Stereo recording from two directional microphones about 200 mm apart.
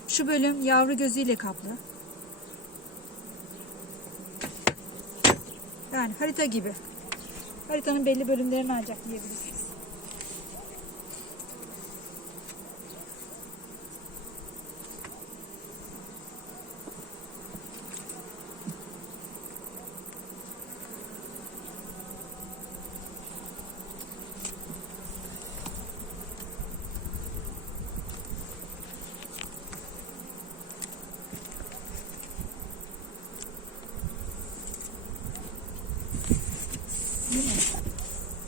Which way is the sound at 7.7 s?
40° left (ahead or behind).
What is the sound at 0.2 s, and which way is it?
Speech, 50° left (ahead or behind).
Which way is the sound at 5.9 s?
50° left (ahead or behind).